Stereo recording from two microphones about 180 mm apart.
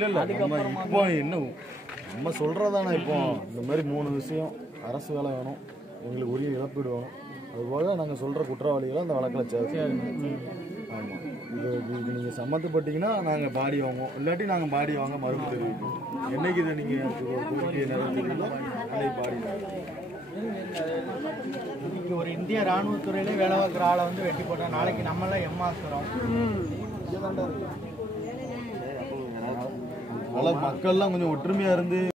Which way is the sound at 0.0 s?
25° right (ahead or behind).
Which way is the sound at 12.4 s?
50° right (ahead or behind).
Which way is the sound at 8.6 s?
25° right (ahead or behind).